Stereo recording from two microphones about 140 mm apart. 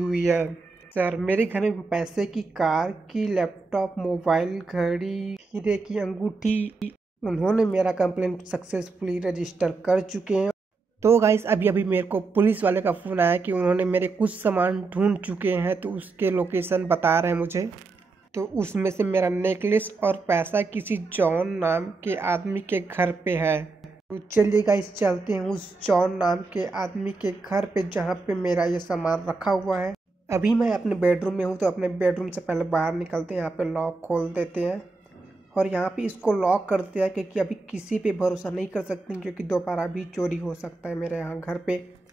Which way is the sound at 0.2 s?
5° right (ahead or behind).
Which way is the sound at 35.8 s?
10° right (ahead or behind).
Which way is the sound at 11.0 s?
20° right (ahead or behind).